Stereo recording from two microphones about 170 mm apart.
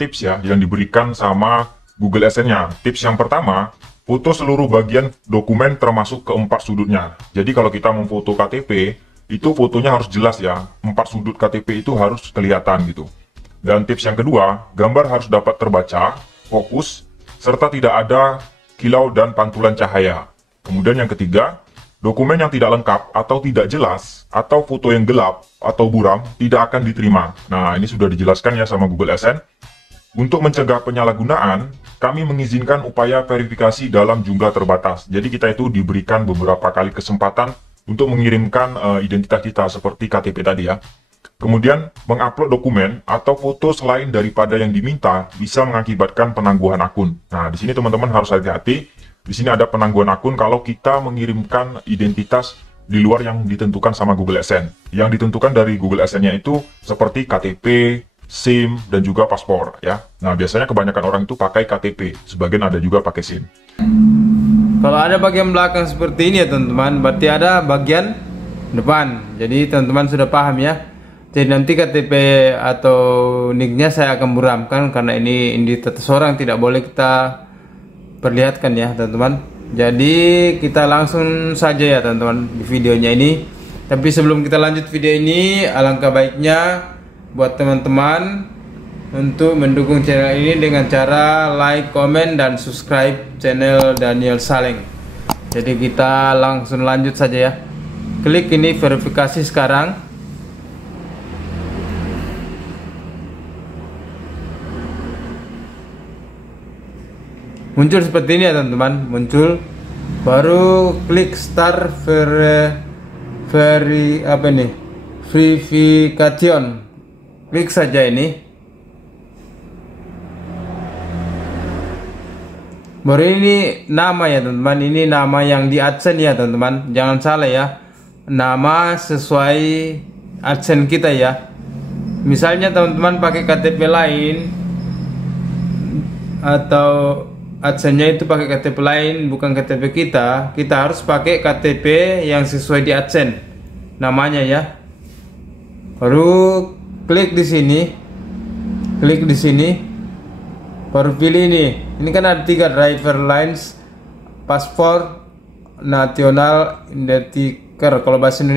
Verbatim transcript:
tips ya yang diberikan sama Google Adsense-nya. Tips yang pertama, foto seluruh bagian dokumen termasuk keempat sudutnya. Jadi kalau kita memfoto K T P, itu fotonya harus jelas ya. Empat sudut K T P itu harus kelihatan gitu. Dan tips yang kedua, gambar harus dapat terbaca, fokus, serta tidak ada kilau dan pantulan cahaya. Kemudian yang ketiga, dokumen yang tidak lengkap atau tidak jelas, atau foto yang gelap atau buram tidak akan diterima. Nah, ini sudah dijelaskan ya sama Google Adsense. Untuk mencegah penyalahgunaan, kami mengizinkan upaya verifikasi dalam jumlah terbatas. Jadi kita itu diberikan beberapa kali kesempatan untuk mengirimkan uh, identitas kita seperti K T P tadi ya. Kemudian, mengupload dokumen atau foto selain daripada yang diminta bisa mengakibatkan penangguhan akun. Nah, di sini teman-teman harus hati-hati. Di sini ada penangguhan akun kalau kita mengirimkan identitas di luar yang ditentukan sama Google Adsense. Yang ditentukan dari Google Adsense-nya itu seperti K T P, SIM, dan juga paspor ya. Nah, biasanya kebanyakan orang itu pakai K T P, sebagian ada juga pakai SIM. Kalau ada bagian belakang seperti ini ya teman-teman, berarti ada bagian depan. Jadi teman-teman sudah paham ya. Jadi nanti K T P atau nicknya saya akan buramkan karena ini identitas orang, tidak boleh kita perlihatkan ya teman-teman. Jadi kita langsung saja ya teman-teman di videonya ini. Tapi sebelum kita lanjut video ini, alangkah baiknya buat teman-teman untuk mendukung channel ini dengan cara like, komen, dan subscribe channel Daniel Saleng. Jadi kita langsung lanjut saja ya. Klik ini verifikasi sekarang. Muncul seperti ini ya teman-teman, muncul. Baru klik start ver, veri apa ini? Verification. Klik saja ini. Baru ini nama ya teman-teman, ini nama yang di Adsense ya teman-teman. Jangan salah ya. Nama sesuai Adsense kita ya. Misalnya teman-teman pakai K T P lain atau Adsense-nya itu pakai K T P lain, bukan K T P kita, kita harus pakai K T P yang sesuai di Adsense namanya ya. Baru klik di sini, klik di sini, baru pilih ini. Ini kan ada tiga, driver lines, paspor, nasional, identiker. Kalau bahasa Indonesia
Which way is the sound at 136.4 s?
5° right (ahead or behind).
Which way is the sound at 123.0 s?
20° left (ahead or behind).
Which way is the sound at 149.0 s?
20° left (ahead or behind).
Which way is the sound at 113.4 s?
20° left (ahead or behind).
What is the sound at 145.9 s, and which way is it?
A man's voice, 10° left (ahead or behind).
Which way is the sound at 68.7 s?
10° left (ahead or behind).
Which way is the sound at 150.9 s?
25° left (ahead or behind).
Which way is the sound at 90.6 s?
5° right (ahead or behind).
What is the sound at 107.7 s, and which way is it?
Speech, 10° left (ahead or behind).